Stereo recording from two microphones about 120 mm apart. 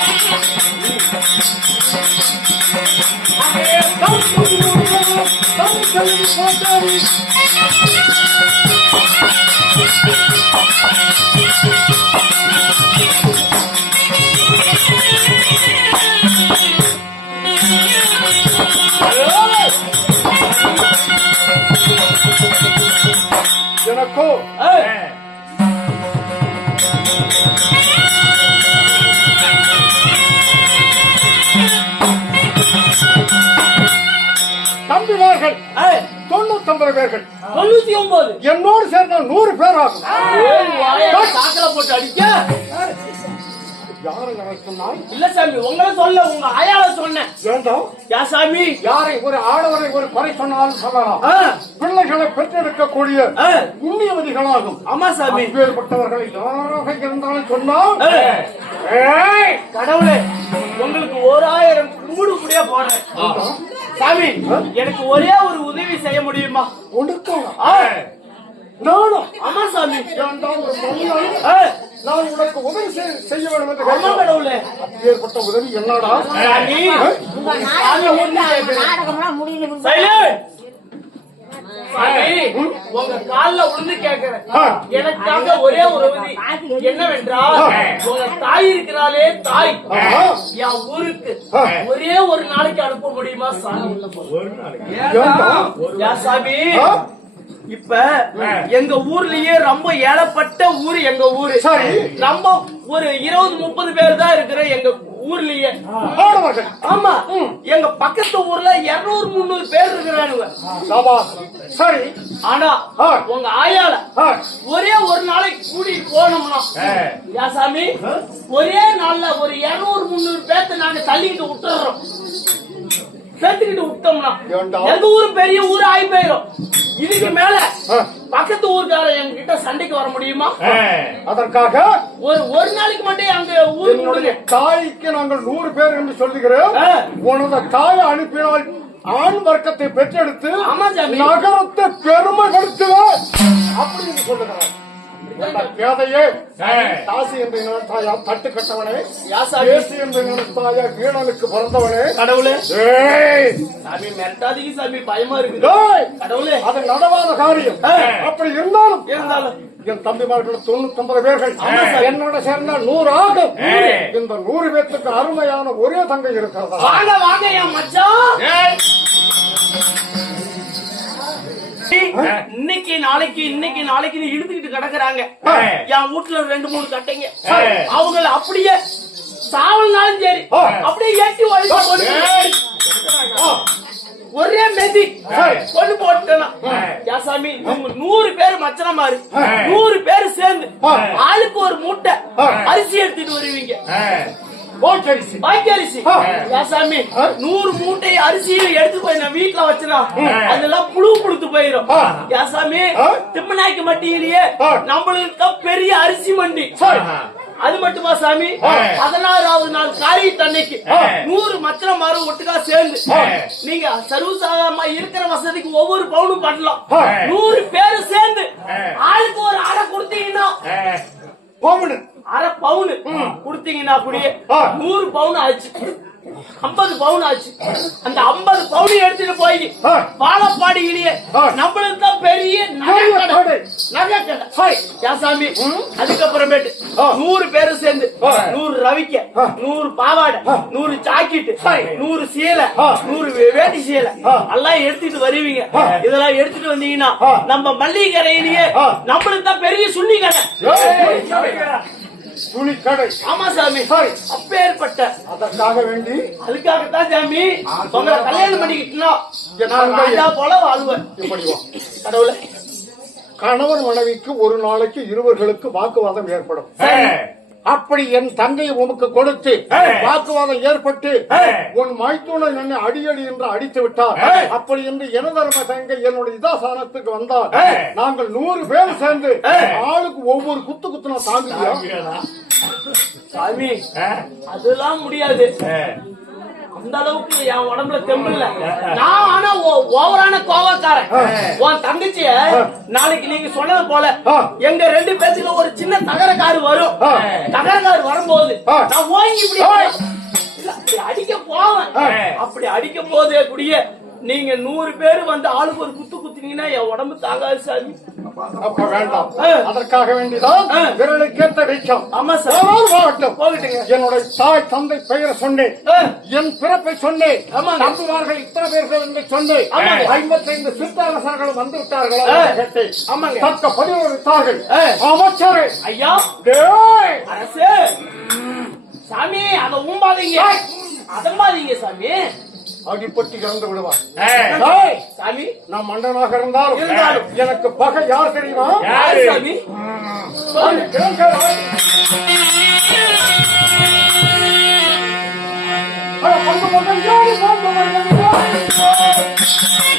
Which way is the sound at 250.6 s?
15° right (ahead or behind).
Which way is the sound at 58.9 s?
Centre (ahead or behind).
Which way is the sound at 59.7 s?
15° left (ahead or behind).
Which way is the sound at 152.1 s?
25° right (ahead or behind).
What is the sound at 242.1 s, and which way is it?
Speech, centre (ahead or behind).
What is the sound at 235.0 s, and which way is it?
Speech, centre (ahead or behind).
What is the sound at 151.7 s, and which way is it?
Speech, 15° right (ahead or behind).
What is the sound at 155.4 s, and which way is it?
Speech, 10° right (ahead or behind).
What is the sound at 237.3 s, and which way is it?
Speech, 10° left (ahead or behind).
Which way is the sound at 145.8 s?
Centre (ahead or behind).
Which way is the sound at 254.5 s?
10° right (ahead or behind).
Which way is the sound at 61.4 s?
15° left (ahead or behind).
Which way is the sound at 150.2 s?
30° right (ahead or behind).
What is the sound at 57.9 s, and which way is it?
Speech, 15° left (ahead or behind).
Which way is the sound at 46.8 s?
Centre (ahead or behind).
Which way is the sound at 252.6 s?
Centre (ahead or behind).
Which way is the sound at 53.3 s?
10° left (ahead or behind).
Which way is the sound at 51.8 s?
Centre (ahead or behind).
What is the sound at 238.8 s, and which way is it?
Speech, centre (ahead or behind).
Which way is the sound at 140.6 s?
15° right (ahead or behind).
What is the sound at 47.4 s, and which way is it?
A man's voice, 15° right (ahead or behind).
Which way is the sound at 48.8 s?
15° right (ahead or behind).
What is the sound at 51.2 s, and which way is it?
Speech, 15° left (ahead or behind).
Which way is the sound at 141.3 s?
10° left (ahead or behind).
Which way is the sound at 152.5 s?
Centre (ahead or behind).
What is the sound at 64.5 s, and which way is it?
Speech, 15° left (ahead or behind).